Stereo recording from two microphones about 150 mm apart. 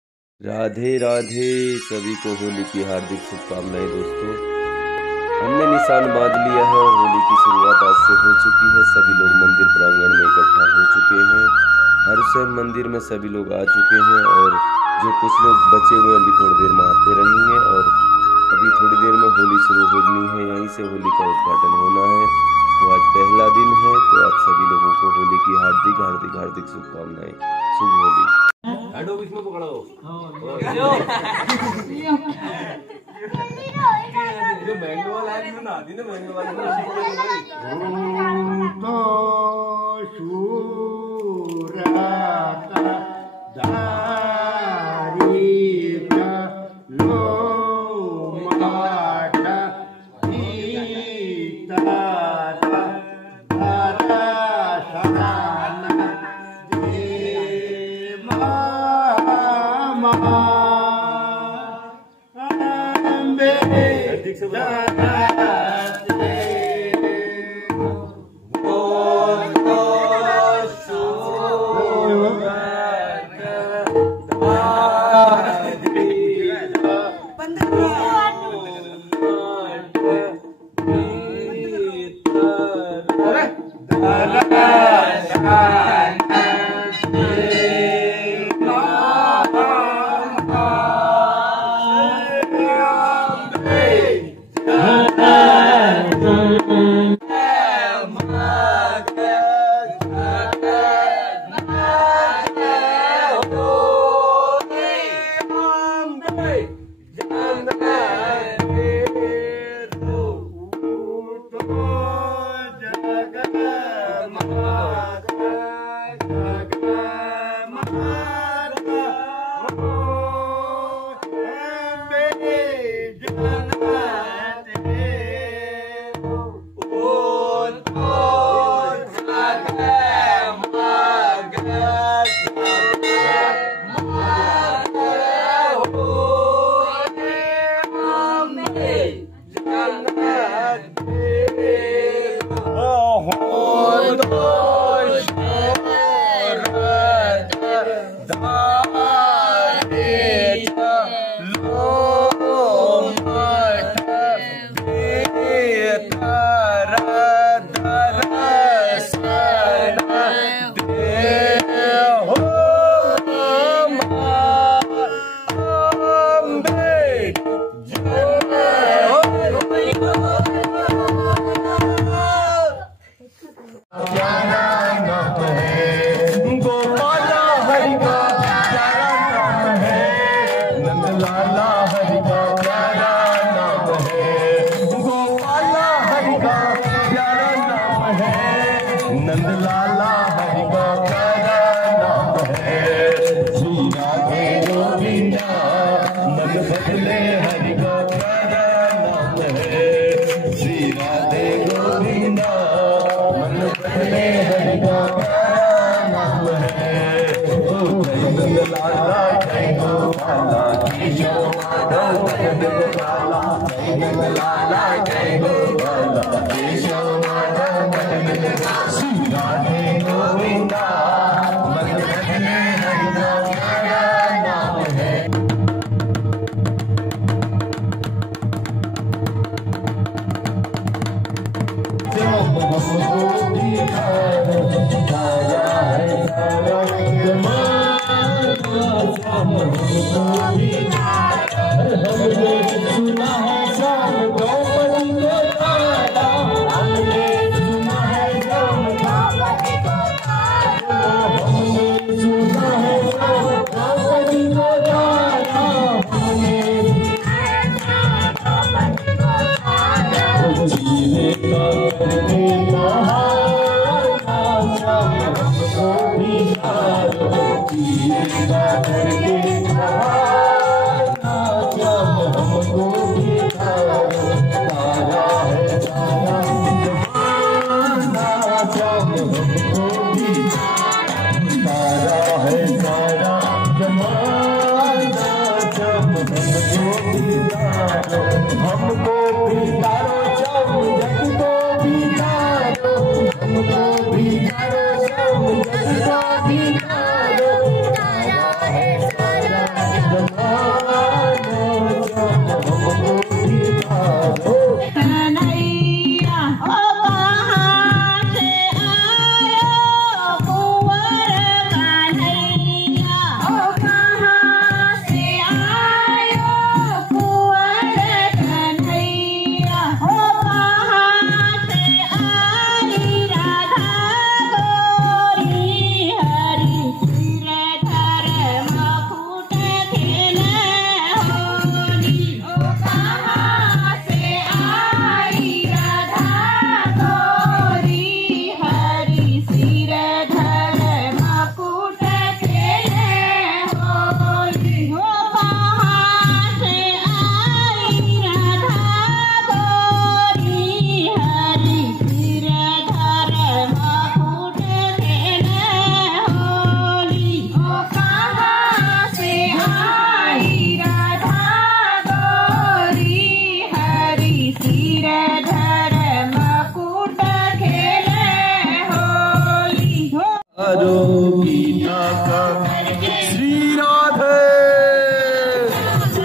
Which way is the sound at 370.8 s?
45° right (ahead or behind).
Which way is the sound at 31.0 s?
Centre (ahead or behind).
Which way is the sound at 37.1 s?
20° left (ahead or behind).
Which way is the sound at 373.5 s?
30° left (ahead or behind).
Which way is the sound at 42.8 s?
15° right (ahead or behind).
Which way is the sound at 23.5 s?
Centre (ahead or behind).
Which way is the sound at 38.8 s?
35° right (ahead or behind).